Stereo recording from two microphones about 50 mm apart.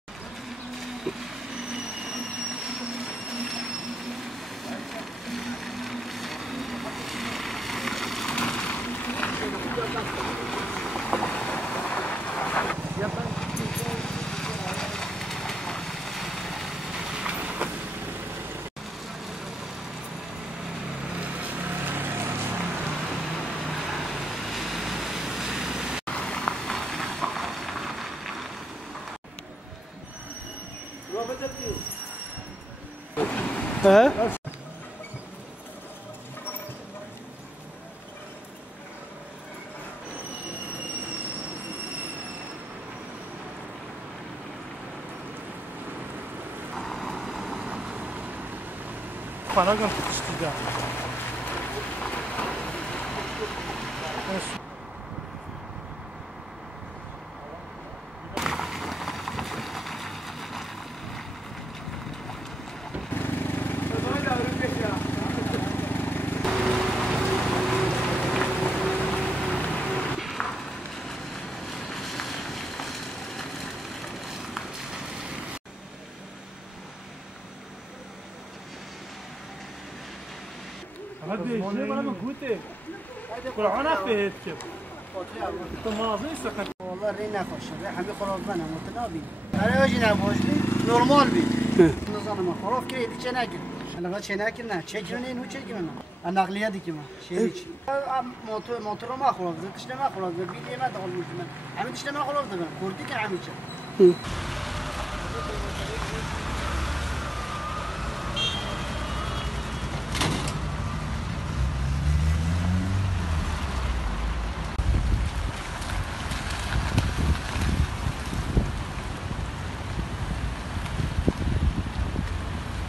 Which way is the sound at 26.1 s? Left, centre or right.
Left.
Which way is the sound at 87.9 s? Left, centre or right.
Right.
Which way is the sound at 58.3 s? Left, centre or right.
Centre.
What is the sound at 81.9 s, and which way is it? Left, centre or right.
Stream, right.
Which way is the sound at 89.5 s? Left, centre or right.
Centre.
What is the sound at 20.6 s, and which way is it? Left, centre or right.
Vehicle, centre.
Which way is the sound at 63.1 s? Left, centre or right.
Left.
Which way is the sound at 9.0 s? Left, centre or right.
Left.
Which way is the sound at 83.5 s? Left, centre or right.
Right.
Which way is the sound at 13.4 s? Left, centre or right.
Centre.